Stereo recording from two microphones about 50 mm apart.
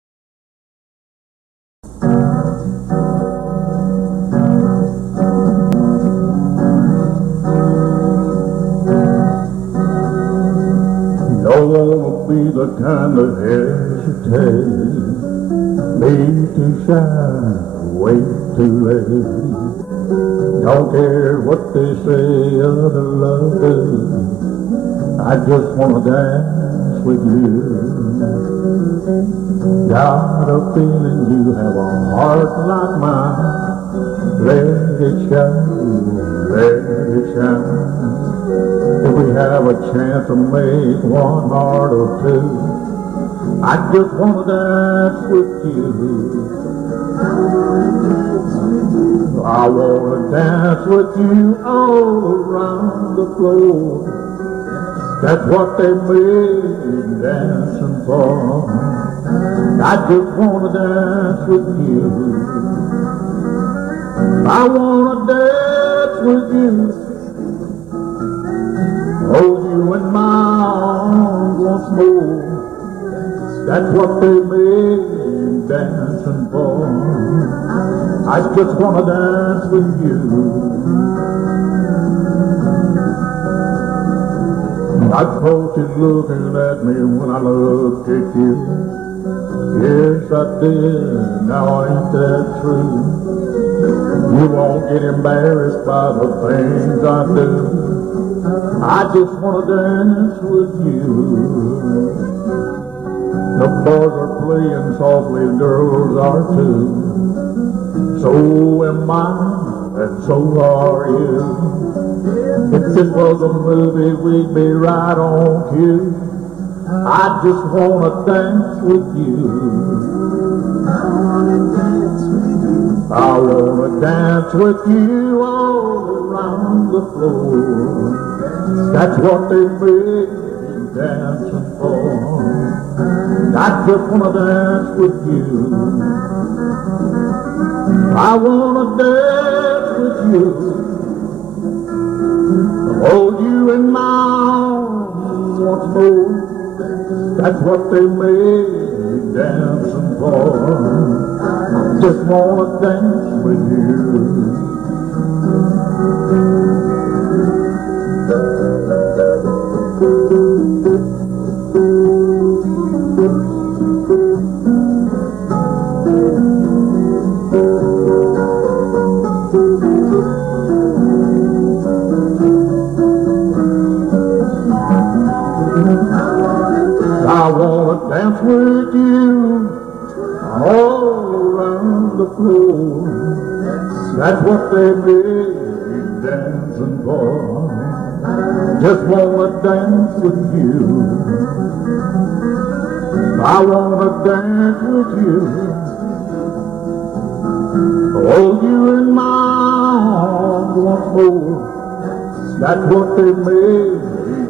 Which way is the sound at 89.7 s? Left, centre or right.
Left.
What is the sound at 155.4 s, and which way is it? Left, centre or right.
Music, centre.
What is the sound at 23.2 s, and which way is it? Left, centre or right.
Music, left.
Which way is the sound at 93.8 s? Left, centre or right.
Left.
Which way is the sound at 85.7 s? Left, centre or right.
Left.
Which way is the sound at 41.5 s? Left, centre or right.
Centre.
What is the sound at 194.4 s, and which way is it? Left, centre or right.
Music, left.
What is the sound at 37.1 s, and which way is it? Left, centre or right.
Music, centre.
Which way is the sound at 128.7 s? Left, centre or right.
Centre.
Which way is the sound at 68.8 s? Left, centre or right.
Centre.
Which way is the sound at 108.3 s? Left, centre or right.
Centre.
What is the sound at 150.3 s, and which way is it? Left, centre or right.
Music, centre.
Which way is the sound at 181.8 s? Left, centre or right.
Centre.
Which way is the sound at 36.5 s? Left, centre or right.
Centre.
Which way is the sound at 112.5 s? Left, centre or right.
Left.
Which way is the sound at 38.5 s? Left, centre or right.
Centre.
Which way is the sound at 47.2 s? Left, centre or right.
Centre.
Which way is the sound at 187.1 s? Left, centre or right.
Left.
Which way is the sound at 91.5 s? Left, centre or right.
Centre.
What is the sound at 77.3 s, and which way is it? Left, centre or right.
Speech, centre.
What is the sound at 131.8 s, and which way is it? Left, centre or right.
Music, centre.